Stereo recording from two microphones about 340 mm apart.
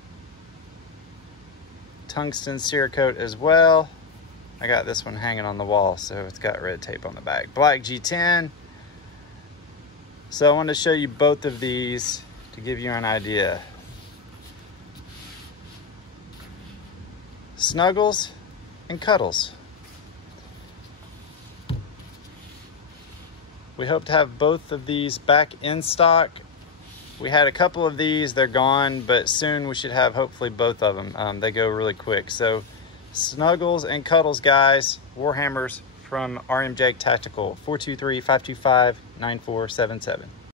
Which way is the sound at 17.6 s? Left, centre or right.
Centre.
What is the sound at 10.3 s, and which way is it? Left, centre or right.
Speech, centre.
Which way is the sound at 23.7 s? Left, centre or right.
Centre.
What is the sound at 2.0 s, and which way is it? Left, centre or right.
Speech, centre.